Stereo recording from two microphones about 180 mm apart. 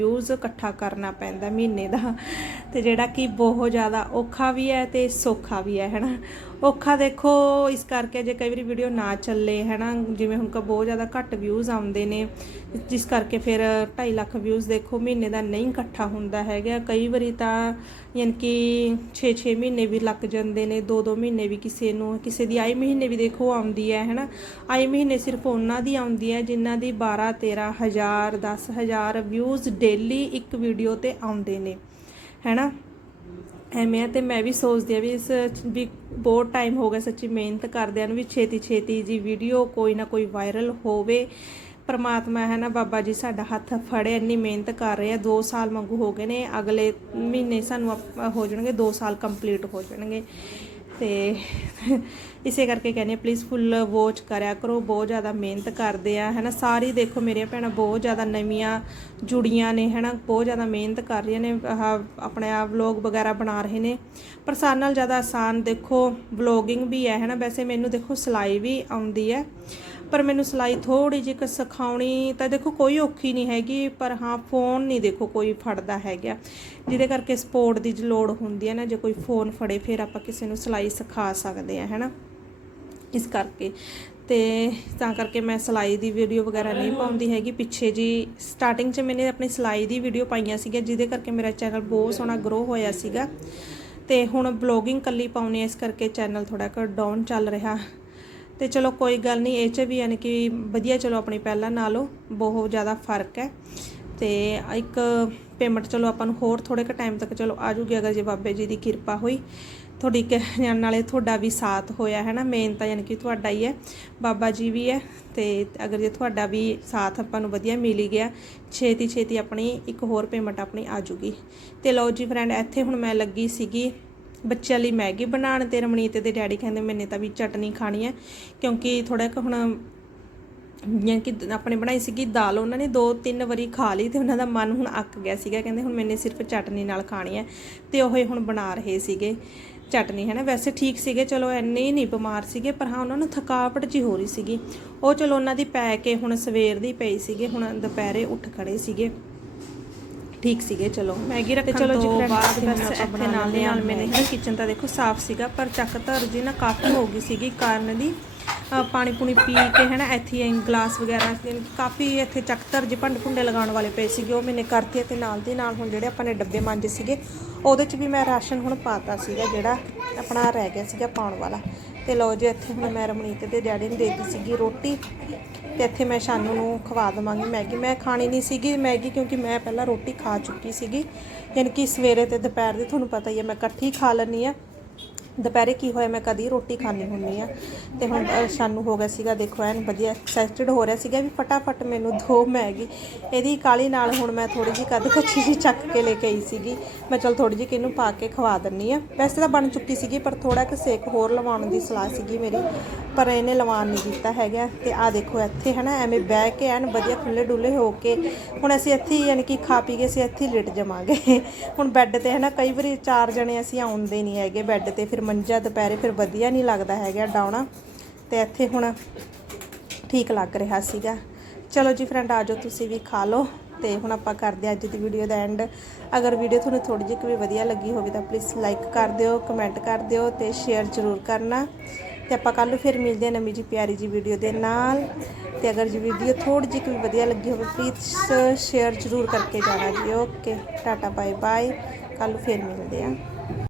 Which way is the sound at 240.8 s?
20° left (ahead or behind).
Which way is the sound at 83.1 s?
Centre (ahead or behind).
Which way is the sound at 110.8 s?
Centre (ahead or behind).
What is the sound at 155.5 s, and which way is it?
A woman's voice, centre (ahead or behind).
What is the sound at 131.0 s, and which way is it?
A woman's voice, centre (ahead or behind).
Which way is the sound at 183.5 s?
20° left (ahead or behind).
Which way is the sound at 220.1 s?
15° left (ahead or behind).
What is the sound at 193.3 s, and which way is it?
A woman's voice, 20° left (ahead or behind).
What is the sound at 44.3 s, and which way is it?
Speech, 5° right (ahead or behind).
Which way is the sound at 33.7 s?
10° right (ahead or behind).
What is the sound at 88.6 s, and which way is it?
A woman's voice, centre (ahead or behind).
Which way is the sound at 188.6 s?
20° left (ahead or behind).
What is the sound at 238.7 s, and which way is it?
A woman's voice, 20° left (ahead or behind).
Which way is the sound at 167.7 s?
25° left (ahead or behind).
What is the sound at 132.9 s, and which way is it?
A woman's voice, centre (ahead or behind).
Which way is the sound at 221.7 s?
20° left (ahead or behind).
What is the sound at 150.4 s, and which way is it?
A woman's voice, 5° right (ahead or behind).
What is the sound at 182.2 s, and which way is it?
A woman's voice, 20° left (ahead or behind).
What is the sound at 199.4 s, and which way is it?
A woman's voice, 20° left (ahead or behind).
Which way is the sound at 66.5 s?
5° right (ahead or behind).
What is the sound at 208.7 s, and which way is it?
A woman's voice, 20° left (ahead or behind).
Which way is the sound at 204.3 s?
20° left (ahead or behind).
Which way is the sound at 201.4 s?
20° left (ahead or behind).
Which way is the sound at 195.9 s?
25° right (ahead or behind).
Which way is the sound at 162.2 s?
5° left (ahead or behind).